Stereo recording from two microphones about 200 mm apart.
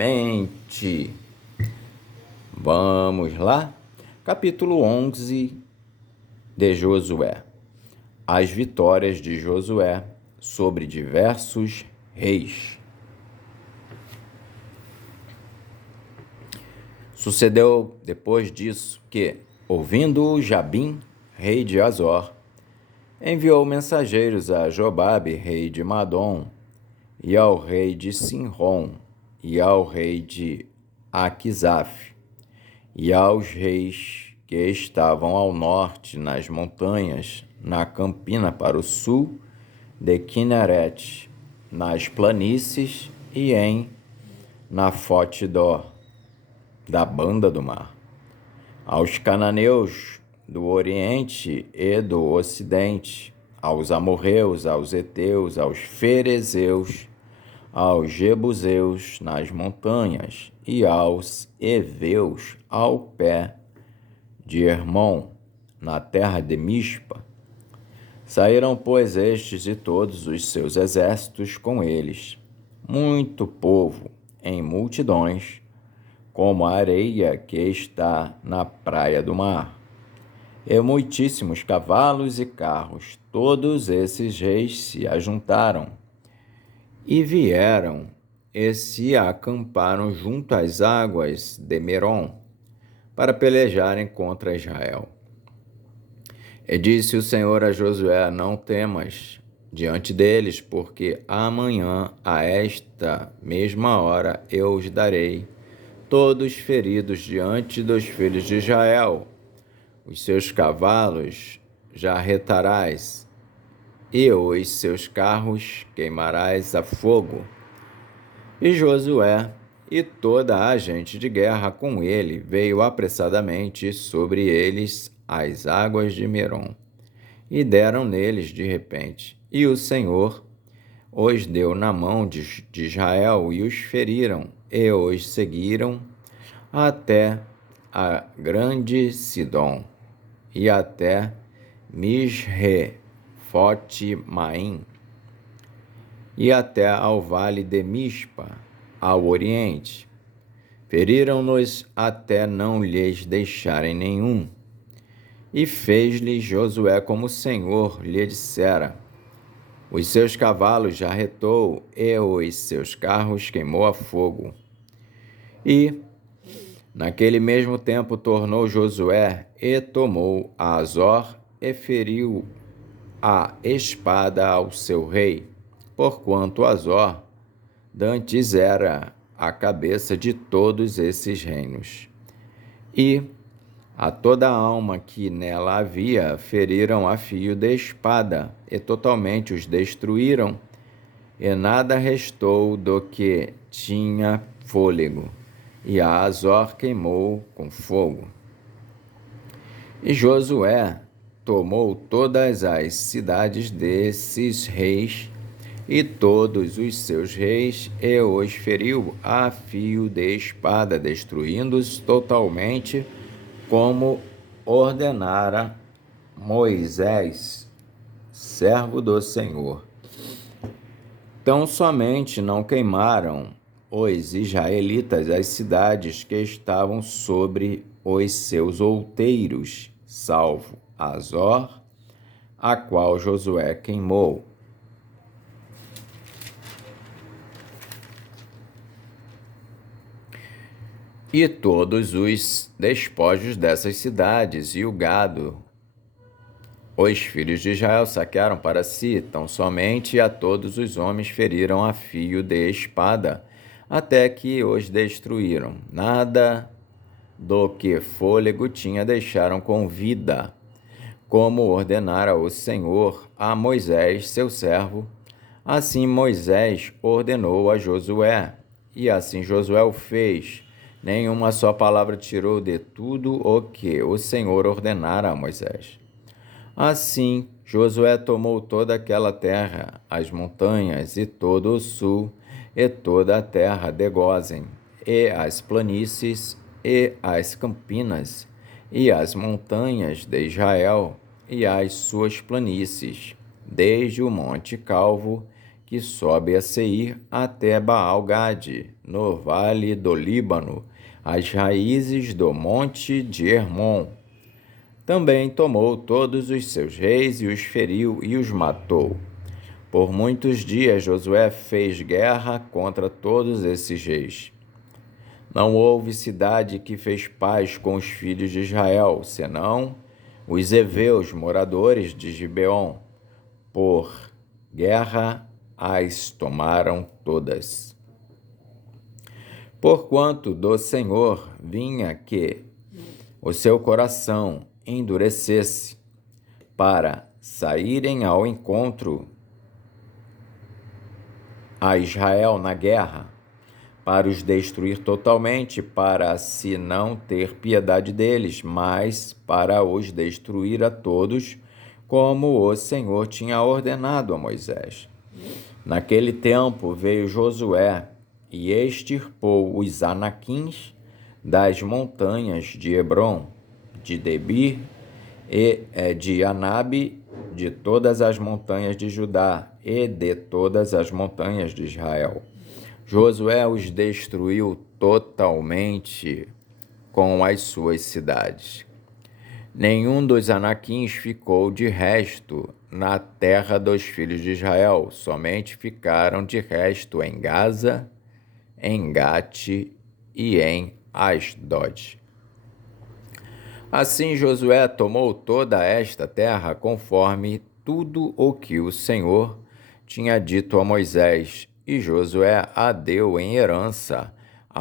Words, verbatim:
mente. Vamos lá? Capítulo onze de Josué. As vitórias de Josué sobre diversos reis. Sucedeu depois disso que, ouvindo Jabim, rei de Azor, enviou mensageiros a Jobabe, rei de Madom, e ao rei de Sinrom, e ao rei de Aquisaf, e aos reis que estavam ao norte, nas montanhas, na campina para o sul de Quinerete, nas planícies e em Nafote-dor, da banda do mar, aos cananeus do oriente e do ocidente, aos amorreus, aos heteus, aos ferezeus, aos jebuseus nas montanhas e aos heveus ao pé de Hermon, na terra de Mispa. Saíram, pois, estes e todos os seus exércitos com eles, muito povo, em multidões, como a areia que está na praia do mar, e muitíssimos cavalos e carros. Todos esses reis se ajuntaram e vieram e se acamparam junto às águas de Merom, para pelejarem contra Israel. E disse o Senhor a Josué: não temas diante deles, porque amanhã, a esta mesma hora, eu os darei todos feridos diante dos filhos de Israel. Os seus cavalos jarretarás, e os seus carros queimarás a fogo. E Josué e toda a gente de guerra com ele veio apressadamente sobre eles as águas de Merom, e deram neles de repente. E o Senhor os deu na mão de, de Israel, e os feriram, e os seguiram até a grande Sidom, e até Misrefote-maim, e até ao vale de Mispa, ao oriente. Feriram-nos até não lhes deixarem nenhum. E fez-lhe Josué como o Senhor lhe dissera. Os seus cavalos jarretou, e os seus carros queimou a fogo. E, naquele mesmo tempo, tornou Josué e tomou a Azor e feriu a espada ao seu rei, porquanto Azor dantes era a cabeça de todos esses reinos. E a toda a alma que nela havia feriram a fio de espada, e totalmente os destruíram, e nada restou do que tinha fôlego, e a Azor queimou com fogo. E Josué tomou todas as cidades desses reis, e todos os seus reis, e os feriu a fio de espada, destruindo-os totalmente, como ordenara Moisés, servo do Senhor. Tão somente não queimaram os israelitas as cidades que estavam sobre os seus outeiros, salvo Azor, a qual Josué queimou. E todos os despojos dessas cidades e o gado, os filhos de Israel saquearam para si, tão somente a todos os homens feriram a fio de espada, até que os destruíram. Nada do que fôlego tinha deixaram com vida, como ordenara o Senhor a Moisés, seu servo. Assim Moisés ordenou a Josué, e assim Josué o fez. Nenhuma só palavra tirou de tudo o que o Senhor ordenara a Moisés. Assim, Josué tomou toda aquela terra, as montanhas e todo o sul, e toda a terra de Gósen, e as planícies, e as campinas, e as montanhas de Israel, e as suas planícies, desde o monte Calvo, que sobe a Seir, até Baal-Gade, no vale do Líbano, as raízes do monte de Hermon. Também tomou todos os seus reis e os feriu e os matou. Por muitos dias Josué fez guerra contra todos esses reis. Não houve cidade que fez paz com os filhos de Israel, senão os heveus, moradores de Gibeon. Por guerra as tomaram todas. Porquanto do Senhor vinha que o seu coração endurecesse para saírem ao encontro a Israel na guerra, para os destruir totalmente, para se não ter piedade deles, mas para os destruir a todos, como o Senhor tinha ordenado a Moisés. Naquele tempo veio Josué e extirpou os anaquins das montanhas de Hebron, de Debir e de Anabe, de todas as montanhas de Judá e de todas as montanhas de Israel. Josué os destruiu totalmente com as suas cidades. Nenhum dos anaquins ficou de resto na terra dos filhos de Israel, somente ficaram de resto em Gaza, em Gate e em Asdod. Assim Josué tomou toda esta terra conforme tudo o que o Senhor tinha dito a Moisés, e Josué a deu em herança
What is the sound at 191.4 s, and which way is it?
Speech, 40° right (ahead or behind).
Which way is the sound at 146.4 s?
35° right (ahead or behind).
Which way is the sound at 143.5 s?
40° right (ahead or behind).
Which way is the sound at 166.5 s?
40° right (ahead or behind).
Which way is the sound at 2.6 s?
25° left (ahead or behind).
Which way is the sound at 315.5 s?
35° left (ahead or behind).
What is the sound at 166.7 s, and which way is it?
Speech, 40° right (ahead or behind).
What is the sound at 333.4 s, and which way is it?
Speech, 35° left (ahead or behind).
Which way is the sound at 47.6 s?
30° left (ahead or behind).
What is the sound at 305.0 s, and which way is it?
Speech, 35° left (ahead or behind).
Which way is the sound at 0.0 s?
10° left (ahead or behind).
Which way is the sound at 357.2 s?
35° left (ahead or behind).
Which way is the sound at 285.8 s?
40° left (ahead or behind).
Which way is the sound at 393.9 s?
45° left (ahead or behind).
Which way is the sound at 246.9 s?
50° left (ahead or behind).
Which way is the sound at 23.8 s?
35° left (ahead or behind).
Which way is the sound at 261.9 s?
40° left (ahead or behind).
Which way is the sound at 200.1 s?
45° right (ahead or behind).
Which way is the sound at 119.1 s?
40° right (ahead or behind).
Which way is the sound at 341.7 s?
30° left (ahead or behind).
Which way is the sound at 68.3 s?
30° left (ahead or behind).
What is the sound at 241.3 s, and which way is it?
Speech, 50° left (ahead or behind).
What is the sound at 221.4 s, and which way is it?
Speech, 30° right (ahead or behind).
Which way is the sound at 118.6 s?
40° right (ahead or behind).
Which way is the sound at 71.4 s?
35° left (ahead or behind).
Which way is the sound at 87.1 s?
40° right (ahead or behind).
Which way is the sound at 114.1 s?
40° right (ahead or behind).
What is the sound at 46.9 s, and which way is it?
Speech, 35° left (ahead or behind).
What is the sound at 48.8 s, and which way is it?
Speech, 35° left (ahead or behind).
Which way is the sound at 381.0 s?
50° left (ahead or behind).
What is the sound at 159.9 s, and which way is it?
Speech, 40° right (ahead or behind).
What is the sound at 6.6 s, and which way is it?
Speech, 30° left (ahead or behind).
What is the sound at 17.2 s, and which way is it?
Speech, 35° left (ahead or behind).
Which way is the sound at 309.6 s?
40° left (ahead or behind).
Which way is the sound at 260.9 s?
45° left (ahead or behind).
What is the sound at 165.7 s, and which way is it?
Speech, 40° right (ahead or behind).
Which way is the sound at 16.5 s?
35° left (ahead or behind).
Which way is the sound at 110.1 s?
40° right (ahead or behind).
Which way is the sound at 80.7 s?
35° left (ahead or behind).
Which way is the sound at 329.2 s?
35° left (ahead or behind).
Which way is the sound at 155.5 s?
40° right (ahead or behind).